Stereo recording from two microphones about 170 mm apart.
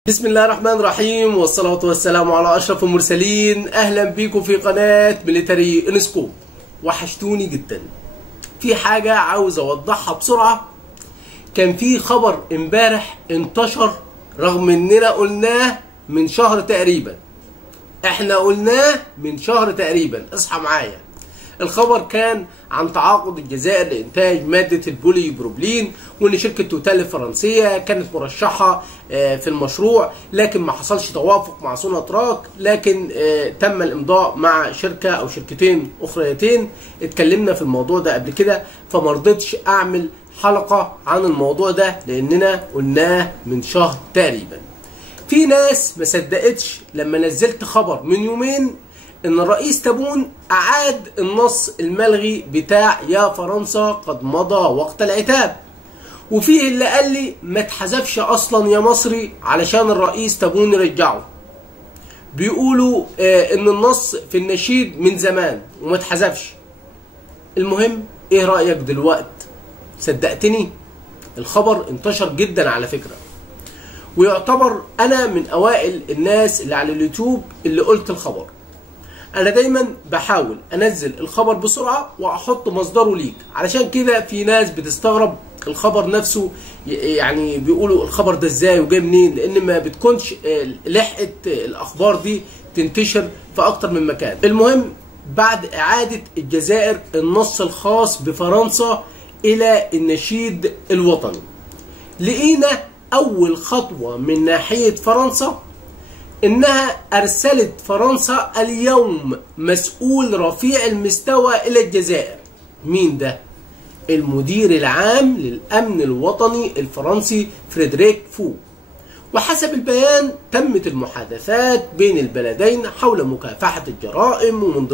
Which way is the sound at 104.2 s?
10° left (ahead or behind).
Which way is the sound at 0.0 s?
10° left (ahead or behind).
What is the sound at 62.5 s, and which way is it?
Speech, 10° left (ahead or behind).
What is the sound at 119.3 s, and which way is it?
A woman's voice, 10° left (ahead or behind).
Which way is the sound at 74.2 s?
10° left (ahead or behind).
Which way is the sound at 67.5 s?
10° left (ahead or behind).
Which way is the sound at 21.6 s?
5° left (ahead or behind).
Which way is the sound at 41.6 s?
5° left (ahead or behind).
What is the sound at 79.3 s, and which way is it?
Speech, 5° left (ahead or behind).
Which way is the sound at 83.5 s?
10° left (ahead or behind).